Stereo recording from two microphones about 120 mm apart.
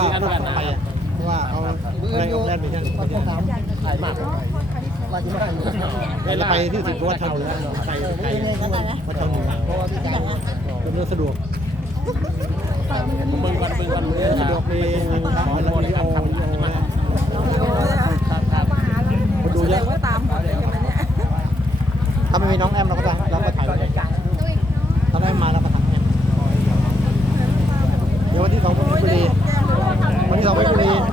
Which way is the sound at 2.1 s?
50° right (ahead or behind).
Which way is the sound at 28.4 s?
50° right (ahead or behind).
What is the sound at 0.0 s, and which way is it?
Speech, 50° right (ahead or behind).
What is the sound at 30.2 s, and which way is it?
Vehicle, 50° right (ahead or behind).